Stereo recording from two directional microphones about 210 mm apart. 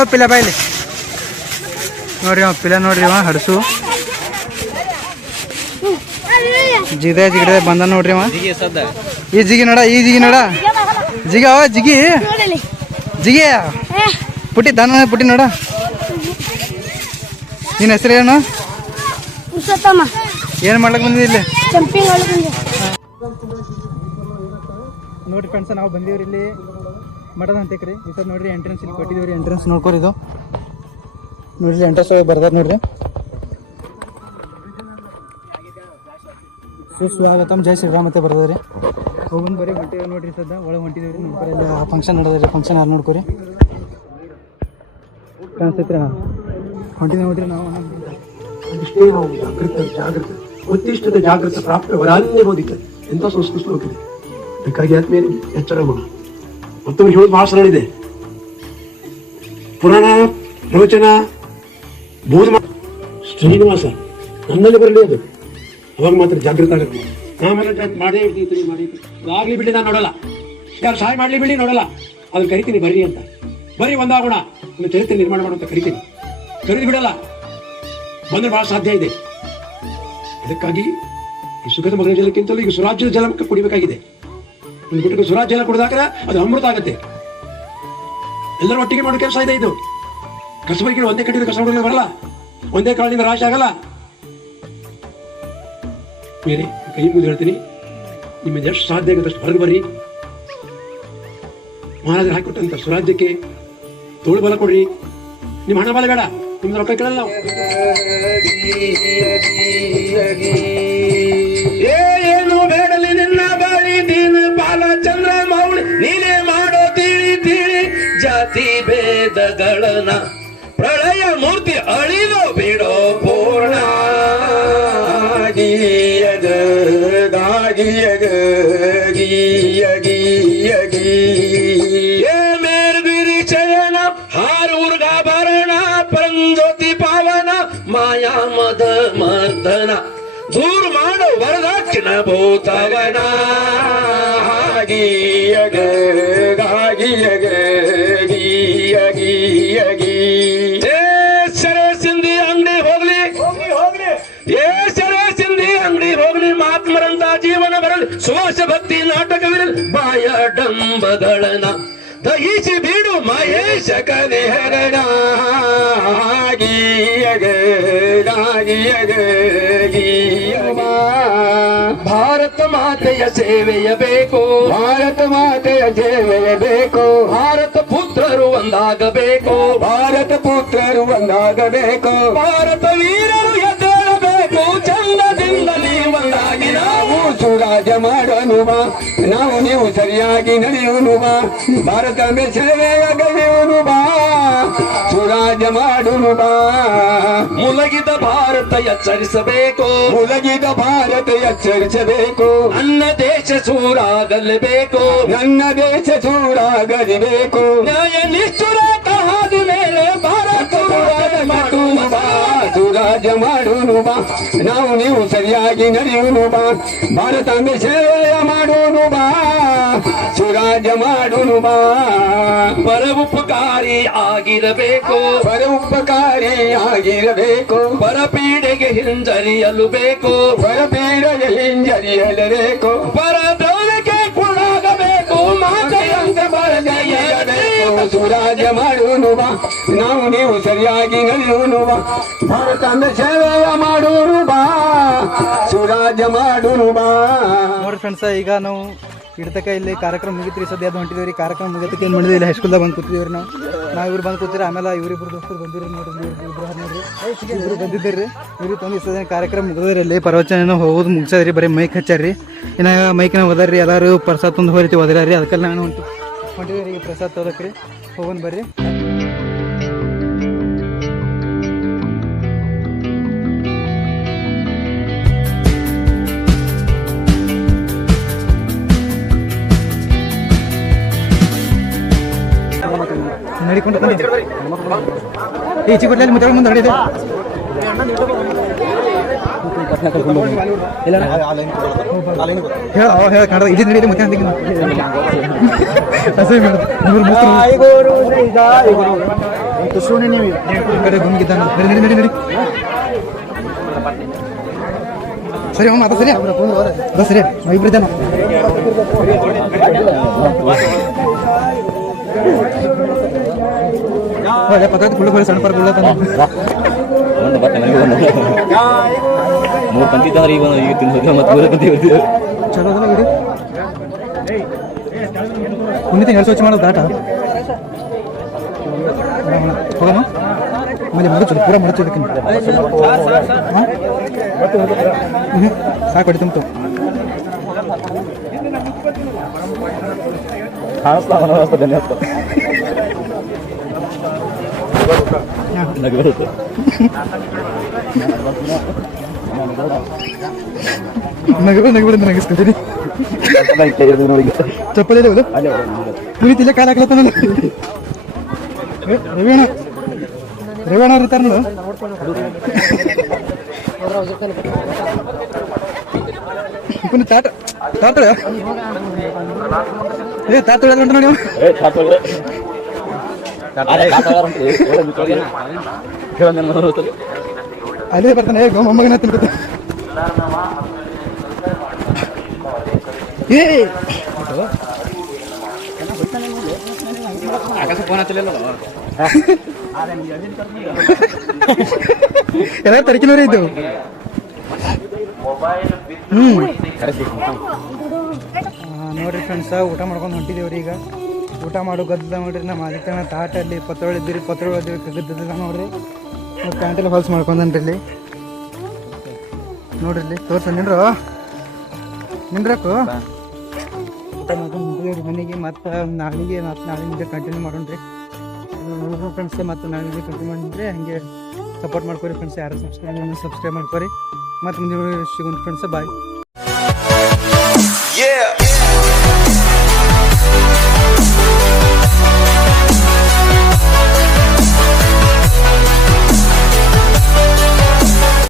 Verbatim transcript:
ಪಿಲ್ಲ ಬಾಯಿಲಿ ನೋಡ್ರಿ ಅವ ಪಿಲ್ಲ ನೋಡ್ರಿ ಅವ ಹಡಸು ಜಿಗದೆ ಜಿಗದೆ ಬಂದ ನೋಡ್ರಿ ಅವ ಈ ಜಿಗಿ ನೋಡ ಈ ಜಿಗಿ ನೋಡ ಜಿಗಿ ಅವ ಜಿಗಿ ಜಿಗಿ ಪುಟ್ಟಿ ದನ ಪುಟ್ಟಿ ನೋಡ ನಿನ್ನ ಹೆಸರು ಏನು ಏನ್ ಮಾಡ್ಲಕ್ ಬಂದಿದ್ದಿ ಇಲ್ಲಿ ನೋಡ್ರಿ ಫ್ರೆಂಡ್ಸ್ ನಾವು ಬಂದೀವ್ರಿ ಇಲ್ಲಿ ಮಠದ ಅಂತೇಕ್ರಿ ಈ ಸರ್ ನೋಡ್ರಿ ಎಂಟ್ರೆನ್ಸ್ ಇಲ್ಲಿ ಕೊಟ್ಟಿದ್ದೀವ್ರಿ ಎಂಟ್ರೆನ್ಸ್ ನೋಡ್ಕೊರಿ ಇದು ನೋಡ್ರಿ ಎಂಟ್ರೆನ್ಸ್ ಬರ್ದಾರ ನೋಡ್ರಿ ಸುಸ್ವಾಗತಂ ಜೈ ಶ್ರೀರಾಮ್ ಮತ್ತೆ ಬರ್ದವ್ರಿ ಹೋಗೊಂದು ಬರೀ ಹೊಂಟಿವಿ ನೋಡ್ರಿ ಸದ್ದ ಒಳಗೆ ಹೊಂಟಿದ್ದೀವಿ ನೋಡ್ಕೊರಿ ಅಲ್ಲಿ ಫಂಕ್ಷನ್ ನಡೆದ್ರಿ ಫಂಕ್ಷನ್ ಯಾರು ನೋಡ್ಕೊರಿ ಕಾಣಿಸ್ತೈತ್ರಿ ಹೊಂಟಿದ್ದೀವಿ ನೋಡ್ರಿ ನಾವು ಇಷ್ಟೇ ನಾವು ಜಾಗೃತ ಜಾಗೃತ ಉತ್ತಿಷ್ಟದ ಜಾಗೃತ ಪ್ರಾಪ್ತ ವರಾನ್ಯ ಬೋಧಿಕ ಎಂಥ ಸಂಸ್ಕೃತ ಹೋಗಿದೆ ಬೇಕಾಗಿ ಆದ್ಮೇಲೆ ಎಚ್ಚರಗಳು ಮತ್ತೊಂದು ಹೇಳೋದು ಭಾಳ ಸರಳ ಇದೆ ಪುರಾಣ ಪ್ರವಚನ ಬೋಧ ಶ್ರೀನಿವಾಸ ನನ್ನಲ್ಲಿ ಬರಲಿ ಅದು ಅವಾಗ ಮಾತ್ರ ಜಾಗೃತ ಆಗುತ್ತೆ ನಾವೆಲ್ಲ ಮಾಡೇ ಇರ್ತೀವಿ ಮಾಡಿ ಆಗ್ಲಿ ಬಿಡಿ ನಾನು ನೋಡಲ್ಲ ಯಾರು ಸಹಾಯ ಮಾಡ್ಲಿ ಬಿಡಿ ನೋಡಲ್ಲ ಅದನ್ನ ಕರಿತೀನಿ ಬರ್ರಿ ಅಂತ ಬರೀ ಒಂದಾಗೋಣ ಒಂದು ಚರಿತ್ರೆ ನಿರ್ಮಾಣ ಮಾಡುವಂತ ಕರಿತೀನಿ ಕರೀದು ಬಿಡಲ್ಲ ಬಂದ್ರೆ ಬಹಳ ಸಾಧ್ಯ ಇದೆ ಅದಕ್ಕಾಗಿ ಈ ಸುಖದ ಮಗನ ಜಲಕ್ಕಿಂತಲೂ ಈಗ ಸುರಾಜ್ಯದ ಜಲ ಕುಡಿಬೇಕಾಗಿದೆ ಒಂದು ಗುಟ್ಟಿಗೆ ಸುರಾಜ್ಯ ಜಲ ಕುಡಿದಾಕ್ರೆ ಅದು ಅಮೃತ ಆಗುತ್ತೆ ಎಲ್ಲರೂ ಒಟ್ಟಿಗೆ ಮಾಡೋ ಕೆಲಸ ಇದೆ ಇದು ಕಸಬರಿಗೆ ಒಂದೇ ಕಟ್ಟಿದ ಕಸ ಹೊಡಲು ಬರಲ್ಲ ಒಂದೇ ಕಾಳಿನಿಂದ ರಾಶಿ ಆಗಲ್ಲ ಬೇರೆ ಕೈ ಮುಗಿದು ಹೇಳ್ತೀನಿ ನಿಮ್ಮಿಂದ ಎಷ್ಟು ಸಾಧ್ಯ ಆಗುತ್ತೆ ಅಷ್ಟು ಹೊರಗೆ ಬರ್ರಿ ಮಹಾರಾಜರು ಹಾಕಿಕೊಟ್ಟಂತ ಸುರಾಜ್ಯಕ್ಕೆ ತೋಳು ಬಲ ಕೊಡ್ರಿ ನಿಮ್ಮ ಹಣ ಬಲ ಬೇಡ ನಿಮ್ದು ರೊಕ್ಕ ಕೇಳಲ್ಲ ನಾವು ಏನು ಬೇಡಲಿ ನಿನ್ನ ಬಾಳಿ ನೀನು ಬಾಲ ಚಂದ್ರ ಮೌಳಿ ನೀನೇ ಮಾಡೋ ತಿಳಿ ತಿಳಿ ಜಾತಿ ಭೇದಗಳನ್ನ ಪ್ರಳಯ ಮೂರ್ತಿ ಅಳಿದೋ ಬಿಡೋ ಪೂರ್ಣ ಗೀಯಗ ಗಾಗಿಯಗ ಗೀಯಗೀಯಗೀ ಏ ಮೇರ್ಗಿರಿ ಚಯನ ಹಾರೂರ್ಗ ಭರಣ ಪರಂಜ್ಯೋತಿ ಪಾವನ ಮಾಯಾ ಮದ ಮರ್ದನ ದೂರ ಮಾಡು ವರದಕ್ಷಿಣ ಭೂತವನ ಗೀಯಗ ಗಾಗಿಯಗ ಗೀಯಗೀಯಗೀ ಸರೆ ಸಿಂಧಿ ಅಂಗಡಿ ಹೋಗ್ಲಿ ಏ ಸರೆ ಸಿಂಧಿ ಅಂಗಡಿ ಹೋಗ್ಲಿ ಮಹಾತ್ಮರಂತ ಜೀವನ ಬರಲಿ ಸುವಾಸ ಭಕ್ತಿ ನಾಟಕವಿರಲಿ ಬಾಯ ಡಂಬಗಳನ ದಹಿಸಿ ಬೀಡು ಮಹೇಶ ಕನೆಹರಣ ಗೀಯಗ ಗಾಗಿಯಗ ಗೀಯಗ ಭಾರತ ಮಾತೆಯ ಸೇವೆಯ ಬೇಕು ಭಾರತ ಮಾತೆಯ ಸೇವೆಯ ಬೇಕು ಭಾರತ ಪುತ್ರರು ಒಂದಾಗಬೇಕು ಭಾರತ ಪುತ್ರರು ಒಂದಾಗಬೇಕು ಭಾರತ ವೀರರು ಎದ್ದೇಳಬೇಕು ಚಂದದಿಂದಲೇ ಒಂದಾಗಿ ನಾವು ಸುರಾಜ್ಯ ಮಾಡೋನುವ ನಾವು ನೀವು ಸರಿಯಾಗಿ ನಡೆಯೋನುವ ಭಾರತ ಸೇವೆಯ ಗಳೆಯೋನು ಬಾ ಸುರಾಜ್ಯ ಮಾಡೋನು ಬಾ ಮುಲಗಿದ ಭಾರತ ಎಚ್ಚರಿಸಬೇಕು ಮುಲಗಿದ ಭಾರತ ಎಚ್ಚರಿಸಬೇಕು ನನ್ನ ದೇಶ ಸೂರಾಗಲೇಬೇಕು ನನ್ನ ದೇಶ ಸೂರಾಗಲೇಬೇಕು ನ್ಯಾಯ ನಿಷ್ಠುರ ತಹಾದ ಮೇಲೆ ಭಾರತ ಮಾಡೋನು ಬಾ ಸುರಾಜ್ಯ ಮಾಡೋನು ಬಾ ನಾವು ನೀವು ಸರಿಯಾಗಿ ನಡೆಯೋನು ಬಾ ಭಾರತ ಸೇವೆಯ ಮಾಡೋನು ಬಾ ಸುರಾಜ್ಯ ಮಾಡೋನು ಬಾ ಪರವು ಆಗಿರಬೇಕು ಪರೋಪಕಾರಿ ಆಗಿರಬೇಕು ಪರಪೀಡೆಗೆ ಹಿಂಜರಿಯಲು ಬೇಕು ಪರಪೀಡೆಗೆ ಹಿಂಜರಿಯಲೇಬೇಕು ಪರದೌಲಕ್ಕೆ ಕೊಡಾಗಬೇಕು ಮಾತೆಯಂತೆ ಬಳಕೆಯಬೇಕು ಸುರಾಜ್ಯ ಮಾಡುವ ನಾವು ನೀವು ಸರಿಯಾಗಿ ನಡೆಯುವ ಭಾರತದ ಸೇವೆಯ ಮಾಡುವ ಸುರಾಜ್ಯ ಮಾಡುವ ನೋಡಿ ಫ್ರೆಂಡ್ಸ್ ಈಗ ನಾವು ಇಡತಕ್ಕ ಇಲ್ಲಿ ಕಾರ್ಯಕ್ರಮ ಮುಗಿತ್ರಿ ಸದ್ಯ ಅದು ಹೊಂಟಿದೇವ್ರಿ ಕಾರ್ಯಕ್ರಮ ಮುಗಿತಕ್ಕೆ ಏನು ಮಾಡಿದ್ವಿ ಇಲ್ಲಿ ಹೈಸ್ಕೂಲ್ದಾಗ ಬಂದು ಕೂತಿದ್ದೀವಿ ನಾವು ನಾವು ಇವ್ರು ಬಂದು ಕೂತಿರಿ ಆಮೇಲೆ ಇವರಿಬ್ರು ದೋಸ್ತರು ಬಂದಿರಿ ನೋಡ್ರಿ ಇಬ್ರು ನೋಡ್ರಿ ಇಬ್ರು ಬಂದಿದ್ದೀರಿ ಇವ್ರಿಗೆ ತಂದು ಇಷ್ಟದ ಕಾರ್ಯಕ್ರಮ ಮುಗಿದ್ರಿ ಇಲ್ಲಿ ಪ್ರವಚನ ಹೋಗೋದು ಮುಗಿಸದ್ರಿ ಬರೀ ಮೈಕ್ ಹಚ್ಚಾರ್ರಿ ಇನ್ನು ಮೈಕ್ನ ಓದಾರ್ರಿ ಎಲ್ಲರೂ ಪ್ರಸಾದ್ ತಂದು ಹೋಗ್ರಿ ಓದಿರಿ ಅದಕ್ಕೆಲ್ಲ ನಾನು ಹೊಂಟು ಹೊಂಟಿದ್ದೀರಿ ಈಗ ಪ್ರಸಾದ್ ತೋದಕ್ರಿ ಹೋಗೋಣ ಬರ್ರಿ ನಡಿಕೊಂಡು ಈ ಚಿಕ್ಕಲ್ಲಿ ಮುದ್ದೆ ಮುಂದೆ ನಡೀದೆ ಹೇಳ ಕನ್ನಡ ಇದು ನಡೀಲಿ ಮತ್ತೆ ಕಡೆ ಗುಮ್ಗಿದ್ದಾನೆ ನಡಿ ನಡಿ ನಡಿ ಸರಿ ಅಮ್ಮ ಮಾತಾ ಸರಿ ಬಸ್ ಸರಿ ಇಬ್ಬರಿದ್ದಾನ पता थोड़े बड़े सण पर बोला था ಮೂರು ಪಂತಿ ತಾರಿ ಈಗ ಈಗ ತಿನ್ನೋದು ಮತ್ತೆ ಮೂರು ಪಂತಿ ಬರ್ತೀವಿ ಚಲೋ ಅದಲ್ಲ ಇದು ಮುಂದೆ ಎರಡು ಸ್ವಚ್ಛ ಮಾಡೋದು ದಾಟ ಹೋಗೋಣ ಮತ್ತೆ ಮಡಚು ಪೂರ ಮಡಚು ಇದಕ್ಕೆ ಸಾಕು ಹೊಡಿ ತುಂಬಿತು ಧನ್ಯವಾದ ನಗಬರುತ್ತೆ ನಗಬ ನಗಬರಿಂದ ನಗಿಸ್ಕೊತೀನಿ ಚಪ್ಪಲಿ ಇದೆ ಕುಳಿತಿಲ್ಲ ಕಾಲ ಹಾಕ್ಲತ್ತ ರವಿಯಣ ರವಿಯಣ ಅವ್ರು ಇರ್ತಾರೆ ನೋಡು ಪುನಃ ತಾಟ ತಾತ ಏ ತಾತ ಹೇಳ್ಕೊಂಡು ನೋಡಿ ಅದೇ ಬರ್ತಾನೆ ಮೊಮ್ಮಗನ ತಿನ್ಬೇಕು ಏ ಆಕಾಶ ಫೋನ್ ಹಚ್ಚಲಿಲ್ಲ ಎಲ್ಲ ತರಕಿನವರೇ ಇದ್ದವು ಹ್ಮ್ ನೋಡ್ರಿ ಫ್ರೆಂಡ್ಸ ಊಟ ಮಾಡ್ಕೊಂಡು ಹೊಂಟಿದೇವ್ರಿ ಈಗ ಊಟ ಮಾಡೋ ಗದ್ದಲ ನೋಡ್ರಿ ನಮ್ಮ ಆದಿತ್ಯನ ತಾಟಲ್ಲಿ ಪತ್ರೊಳ ಇದ್ದೀರಿ ಪತ್ರೊಳ ಇದ್ದೀವಿ ಗದ್ದಲ ನೋಡ್ರಿ ಮತ್ತು ಪ್ಯಾಂಟಲ್ಲಿ ಹೊಲ್ಸ್ ಮಾಡ್ಕೊಂಡನ್ರಿ ಇಲ್ಲಿ ನೋಡ್ರಿ ಇಲ್ಲಿ ತೋರ್ಸ ನಿಂಡ್ರು ನಿಂದ್ರಕು ಊಟ ಮಾಡ್ಕೊಂಡು ಹೊಂಟಿದೇವ್ರಿ ಮನೆಗೆ ಮತ್ತು ನಾಳೆಗೆ ಮತ್ತು ನಾಳೆಯಿಂದ ಕಂಟಿನ್ಯೂ ಮಾಡೋಣ್ರಿ ಫ್ರೆಂಡ್ಸ್ ಮತ್ತು ನಾಳೆಗೆ ಕಂಟಿನ್ಯೂ ಮಾಡಿದ್ರೆ ಹಾಗೆ ಸಪೋರ್ಟ್ ಮಾಡ್ಕೊರಿ ಫ್ರೆಂಡ್ಸ್ ಯಾರು ಸಬ್ಸ್ಕ್ರೈಬ್ ಸಬ್ಸ್ಕ್ರೈಬ್ ಮಾಡ್ಕೊರಿ ಮತ್ತು ಮುಂದೆ ಸಿಗೋಣ ಫ್ರೆಂಡ್ಸ್ ಬಾಯ್.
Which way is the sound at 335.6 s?
55° left (ahead or behind).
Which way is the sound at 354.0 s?
35° left (ahead or behind).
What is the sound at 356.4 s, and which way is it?
Speech, 40° left (ahead or behind).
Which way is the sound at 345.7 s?
40° left (ahead or behind).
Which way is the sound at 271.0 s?
Centre (ahead or behind).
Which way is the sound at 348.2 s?
50° left (ahead or behind).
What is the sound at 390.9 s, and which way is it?
Speech, 40° left (ahead or behind).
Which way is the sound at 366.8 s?
45° left (ahead or behind).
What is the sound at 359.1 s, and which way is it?
Speech, 40° left (ahead or behind).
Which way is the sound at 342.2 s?
55° left (ahead or behind).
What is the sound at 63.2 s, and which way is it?
A man's voice, 25° left (ahead or behind).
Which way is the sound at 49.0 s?
20° left (ahead or behind).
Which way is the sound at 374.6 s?
45° left (ahead or behind).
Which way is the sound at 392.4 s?
40° left (ahead or behind).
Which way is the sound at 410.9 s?
20° right (ahead or behind).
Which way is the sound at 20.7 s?
Centre (ahead or behind).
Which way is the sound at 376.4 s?
20° left (ahead or behind).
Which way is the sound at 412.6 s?
25° right (ahead or behind).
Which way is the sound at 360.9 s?
35° left (ahead or behind).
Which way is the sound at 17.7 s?
Centre (ahead or behind).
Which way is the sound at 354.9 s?
40° left (ahead or behind).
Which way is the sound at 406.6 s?
35° left (ahead or behind).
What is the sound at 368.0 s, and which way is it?
Speech, 55° left (ahead or behind).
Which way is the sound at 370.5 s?
50° left (ahead or behind).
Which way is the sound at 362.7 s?
40° left (ahead or behind).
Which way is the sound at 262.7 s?
25° right (ahead or behind).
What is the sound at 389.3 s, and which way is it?
Speech, 50° left (ahead or behind).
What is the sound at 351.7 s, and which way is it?
Speech, 45° left (ahead or behind).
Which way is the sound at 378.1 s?
40° left (ahead or behind).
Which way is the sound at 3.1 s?
5° right (ahead or behind).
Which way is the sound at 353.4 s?
50° left (ahead or behind).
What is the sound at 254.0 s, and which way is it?
Speech, 5° left (ahead or behind).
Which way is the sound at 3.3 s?
5° left (ahead or behind).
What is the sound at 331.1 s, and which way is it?
Speech, 55° left (ahead or behind).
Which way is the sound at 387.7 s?
40° left (ahead or behind).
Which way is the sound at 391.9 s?
40° left (ahead or behind).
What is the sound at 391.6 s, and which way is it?
Speech, 30° left (ahead or behind).